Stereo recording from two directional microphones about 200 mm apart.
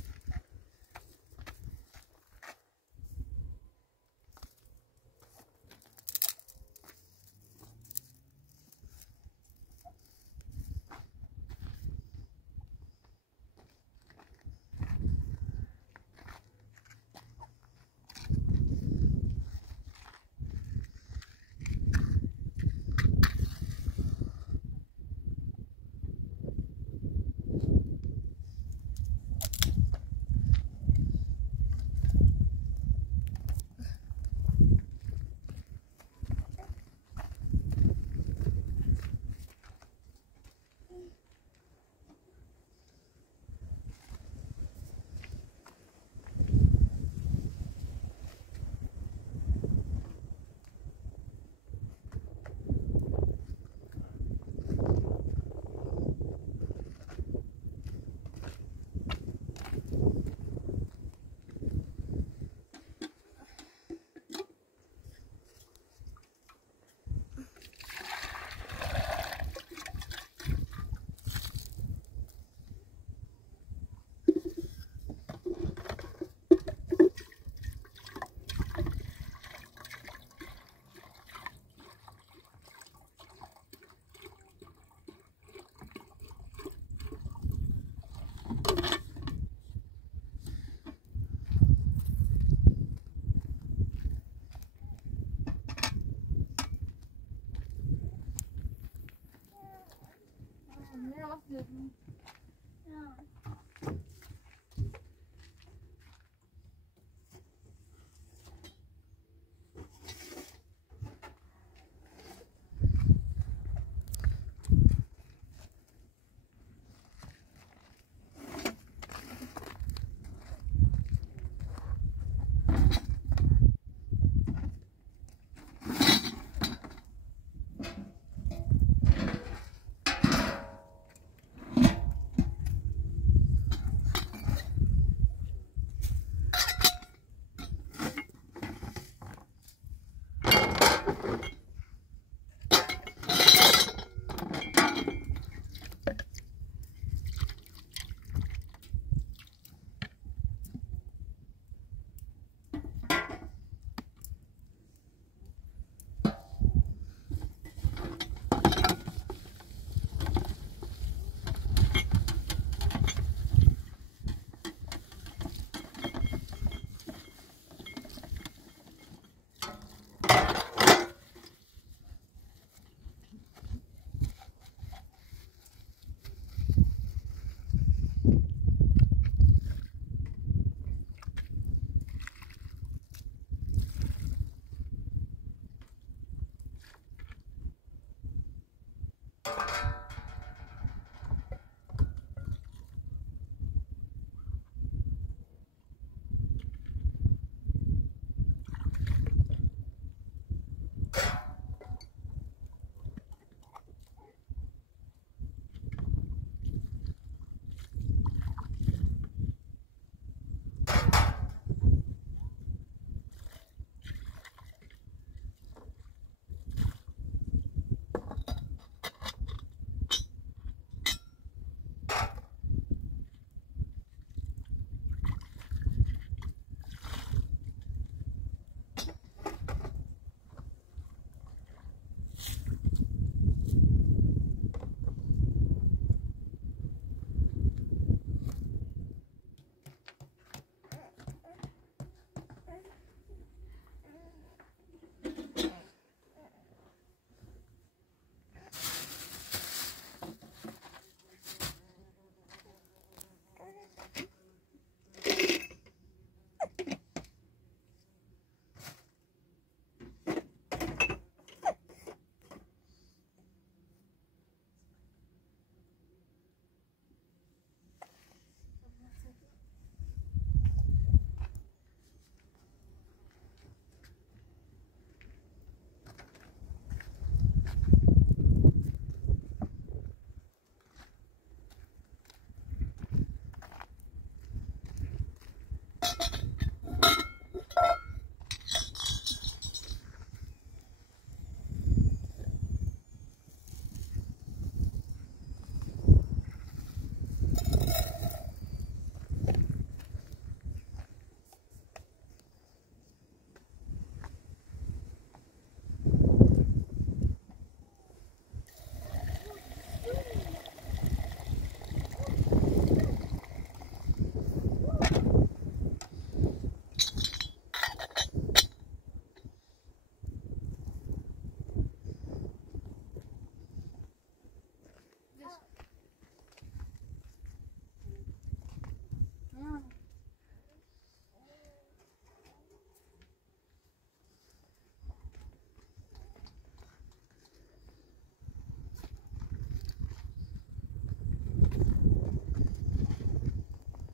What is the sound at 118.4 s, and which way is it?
Vehicle, 10° left (ahead or behind).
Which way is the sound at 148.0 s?
Centre (ahead or behind).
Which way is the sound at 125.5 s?
Centre (ahead or behind).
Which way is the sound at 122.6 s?
Centre (ahead or behind).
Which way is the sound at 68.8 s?
Centre (ahead or behind).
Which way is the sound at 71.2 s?
15° right (ahead or behind).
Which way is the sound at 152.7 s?
5° left (ahead or behind).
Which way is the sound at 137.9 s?
5° left (ahead or behind).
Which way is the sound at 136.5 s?
10° right (ahead or behind).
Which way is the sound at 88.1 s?
20° right (ahead or behind).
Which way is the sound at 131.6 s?
30° right (ahead or behind).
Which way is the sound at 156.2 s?
20° right (ahead or behind).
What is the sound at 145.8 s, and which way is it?
Drip, 15° left (ahead or behind).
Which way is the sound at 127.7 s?
Centre (ahead or behind).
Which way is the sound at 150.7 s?
5° left (ahead or behind).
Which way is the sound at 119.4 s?
20° left (ahead or behind).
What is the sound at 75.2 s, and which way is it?
Patter, 5° right (ahead or behind).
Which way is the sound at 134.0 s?
10° right (ahead or behind).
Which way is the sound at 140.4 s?
5° right (ahead or behind).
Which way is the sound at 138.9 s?
10° right (ahead or behind).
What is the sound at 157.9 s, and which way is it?
Mechanisms, 15° right (ahead or behind).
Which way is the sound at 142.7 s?
5° right (ahead or behind).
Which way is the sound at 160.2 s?
10° right (ahead or behind).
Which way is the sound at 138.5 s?
5° right (ahead or behind).